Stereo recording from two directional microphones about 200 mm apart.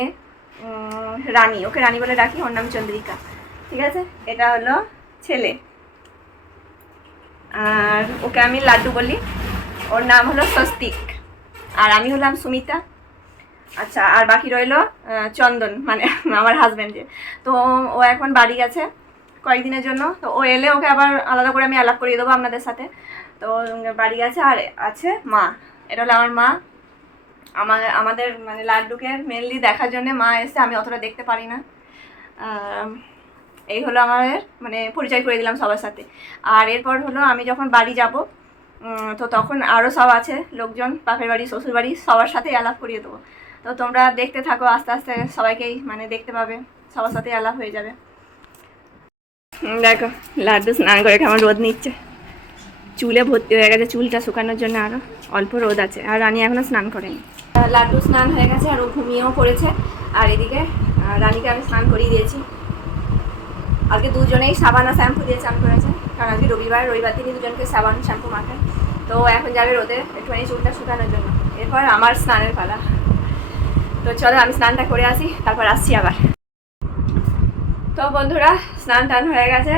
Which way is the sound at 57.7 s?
25° right (ahead or behind).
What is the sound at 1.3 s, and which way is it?
Speech, 10° right (ahead or behind).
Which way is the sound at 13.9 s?
10° right (ahead or behind).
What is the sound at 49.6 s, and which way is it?
A woman's voice, 10° right (ahead or behind).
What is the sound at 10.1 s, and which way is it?
Speech, 10° right (ahead or behind).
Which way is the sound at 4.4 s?
Centre (ahead or behind).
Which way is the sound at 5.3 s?
10° left (ahead or behind).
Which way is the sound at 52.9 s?
5° right (ahead or behind).